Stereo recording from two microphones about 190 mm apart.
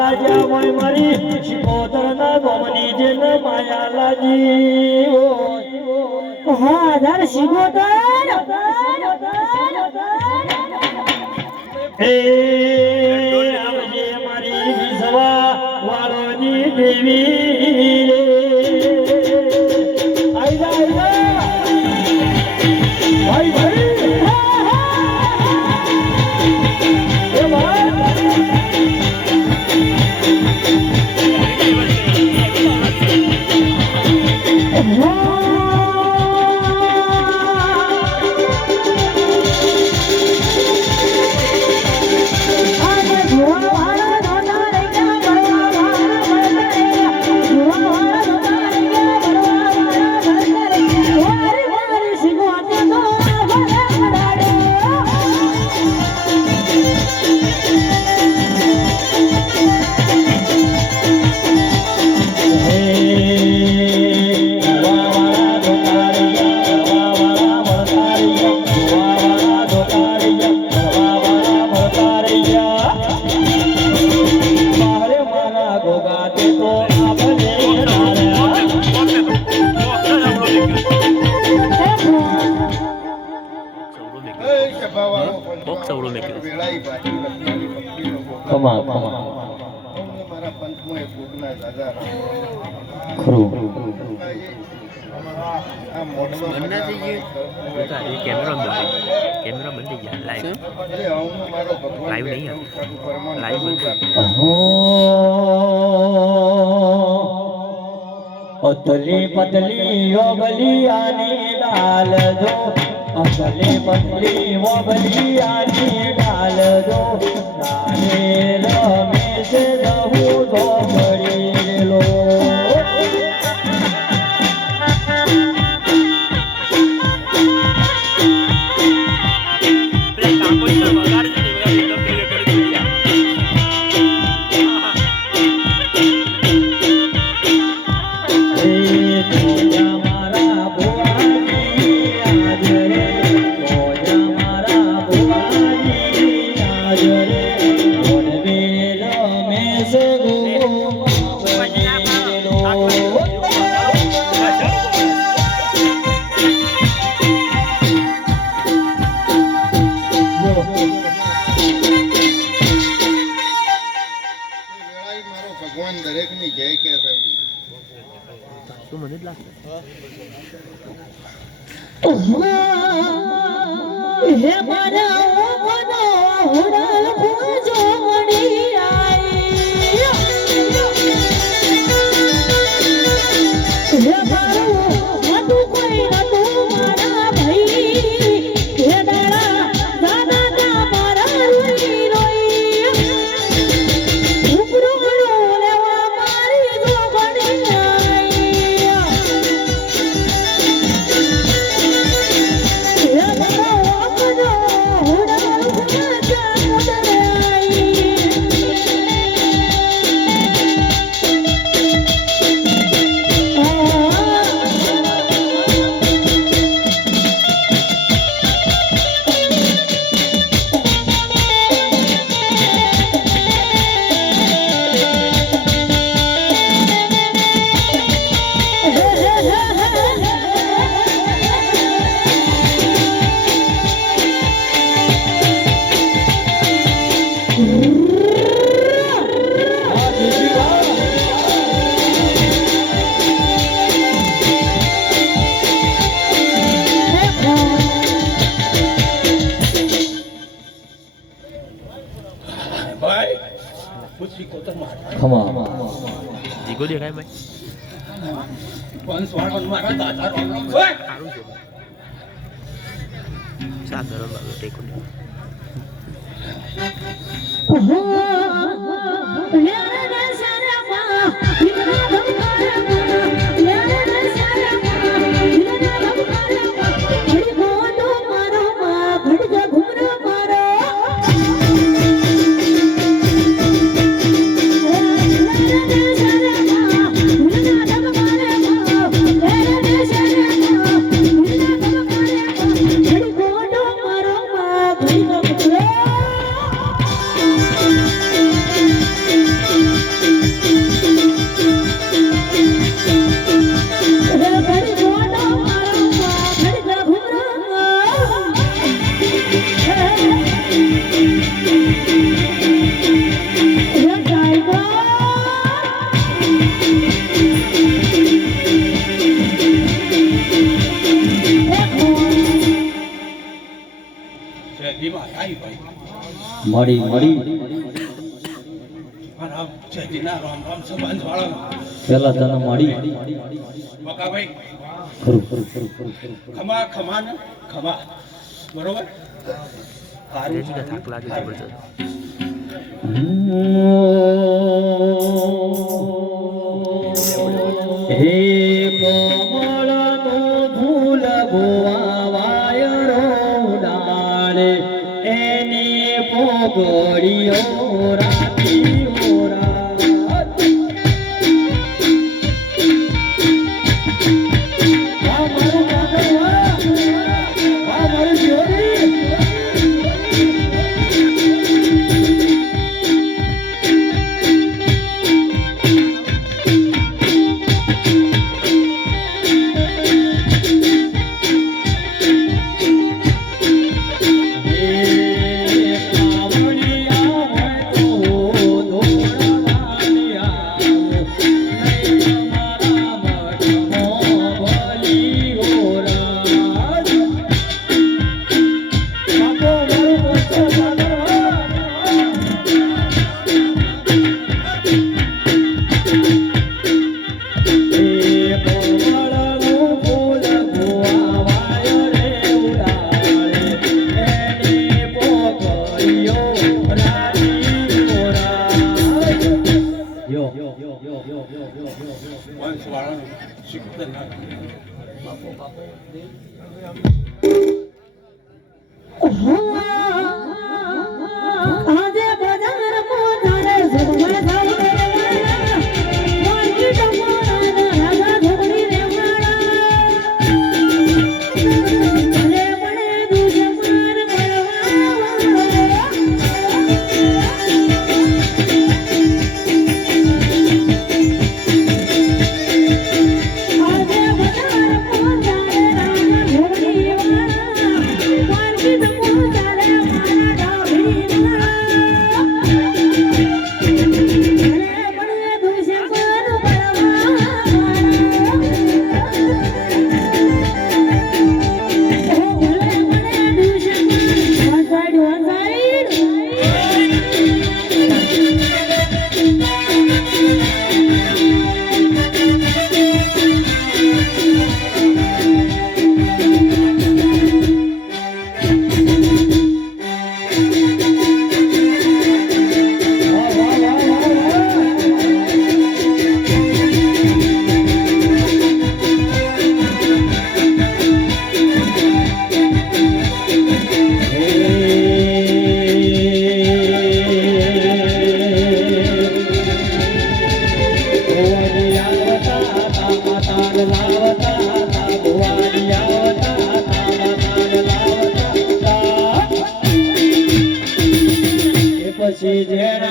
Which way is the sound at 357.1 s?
75° right (ahead or behind).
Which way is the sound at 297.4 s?
75° right (ahead or behind).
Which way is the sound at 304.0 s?
80° right.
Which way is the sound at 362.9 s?
80° right.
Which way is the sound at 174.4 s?
70° right (ahead or behind).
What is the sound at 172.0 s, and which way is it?
Humming, 75° right (ahead or behind).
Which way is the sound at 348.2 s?
75° right (ahead or behind).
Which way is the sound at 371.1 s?
80° right.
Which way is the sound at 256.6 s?
5° left (ahead or behind).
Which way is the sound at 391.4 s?
80° right.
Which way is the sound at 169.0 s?
35° left (ahead or behind).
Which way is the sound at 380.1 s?
90° right.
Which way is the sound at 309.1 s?
80° right.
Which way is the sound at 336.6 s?
75° right (ahead or behind).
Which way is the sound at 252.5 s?
60° right (ahead or behind).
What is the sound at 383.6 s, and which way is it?
Music, 85° right.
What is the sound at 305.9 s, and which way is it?
Music, 80° right.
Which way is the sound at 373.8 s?
80° right.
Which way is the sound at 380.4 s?
85° right.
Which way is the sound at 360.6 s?
80° right.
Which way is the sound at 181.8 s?
75° right (ahead or behind).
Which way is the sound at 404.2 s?
80° right.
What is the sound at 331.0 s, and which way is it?
A man's voice, 80° right.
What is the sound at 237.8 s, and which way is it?
Theremin, 70° right (ahead or behind).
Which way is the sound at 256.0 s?
65° right (ahead or behind).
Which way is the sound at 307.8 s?
80° right.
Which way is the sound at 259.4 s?
65° right (ahead or behind).